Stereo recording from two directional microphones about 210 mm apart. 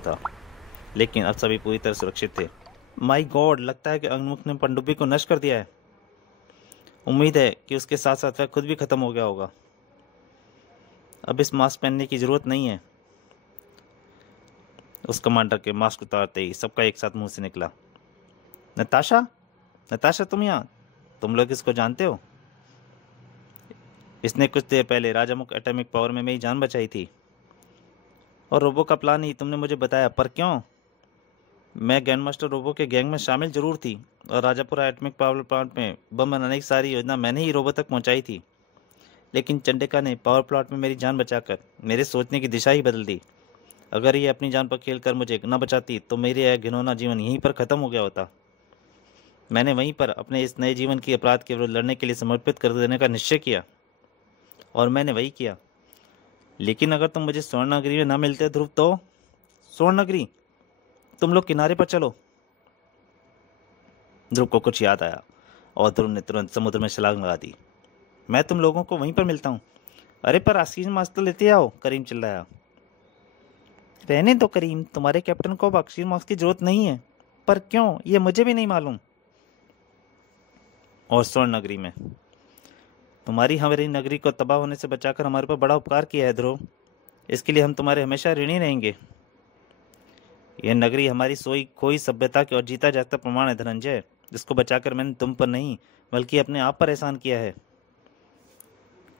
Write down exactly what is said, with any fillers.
था, लेकिन अब सभी पूरी तरह सुरक्षित थे। माय गॉड, लगता है कि अग्निमुख ने पनडुब्बी को नष्ट कर दिया है। उम्मीद है कि उसके साथ साथ वह खुद भी खत्म हो गया होगा। अब इस मास्क पहनने की जरूरत नहीं है। उस कमांडर के मास्क उतारते ही सबका एक साथ मुंह से निकला, नताशा, नताशा तुम यहाँ, तुम लोग इसको जानते हो? इसने कुछ देर पहले राजामुख एटॉमिक पावर में मेरी जान बचाई थी। और रोबो का प्लान ही तुमने मुझे बताया, पर क्यों? मैं ग्रैंड मास्टर रोबो के गैंग में शामिल जरूर थी और राजापुरा एटॉमिक पावर प्लांट में बम बनाने की सारी योजना मैंने ही रोबो तक पहुंचाई थी, लेकिन चंडिका ने पावर प्लांट में मेरी जान बचाकर मेरे सोचने की दिशा ही बदल दी। अगर ये अपनी जान पर खेलकर मुझे न बचाती तो मेरे यह घिनौना जीवन यहीं पर ख़त्म हो गया होता। मैंने वहीं पर अपने इस नए जीवन की अपराध के विरुद्ध लड़ने के लिए समर्पित कर देने का निश्चय किया और मैंने वही किया। लेकिन अगर तुम मुझे स्वर्णनगरी में ना मिलते ध्रुव तो? स्वर्णनगरी? तुम लोग किनारे पर चलो। ध्रुव को कुछ याद आया और ध्रुव ने तुरंत समुद्र में छलांग लगा दी। मैं तुम लोगों को वहीं पर मिलता हूँ। अरे पर ऑक्सीजन मास्क तो लेते आओ, करीम चिल्लाया। रहने दो करीम, तुम्हारे कैप्टन को अब ऑक्सीजन मास्क की जरूरत नहीं है। पर क्यों, ये मुझे भी नहीं मालूम। और स्वर्णनगरी में तुम्हारी हमारी नगरी को तबाह होने से बचाकर हमारे पर बड़ा उपकार किया है ध्रुव, इसके लिए हम तुम्हारे हमेशा ऋणी रहेंगे। यह नगरी हमारी सोई खोई सभ्यता के और जीता जागता प्रमाण है धनंजय, जिसको बचाकर मैंने तुम पर नहीं बल्कि अपने आप पर एहसान किया है।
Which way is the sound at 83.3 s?
45° left (ahead or behind).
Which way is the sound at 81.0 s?
50° left (ahead or behind).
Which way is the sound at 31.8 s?
55° left (ahead or behind).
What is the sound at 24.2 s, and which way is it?
Speech, 55° left (ahead or behind).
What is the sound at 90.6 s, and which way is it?
Speech, 50° left (ahead or behind).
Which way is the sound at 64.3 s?
45° left (ahead or behind).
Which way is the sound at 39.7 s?
50° left (ahead or behind).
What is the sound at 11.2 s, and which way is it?
A man's voice, 55° left (ahead or behind).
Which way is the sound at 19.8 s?
50° left (ahead or behind).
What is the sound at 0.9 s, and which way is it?
A man's voice, 50° left (ahead or behind).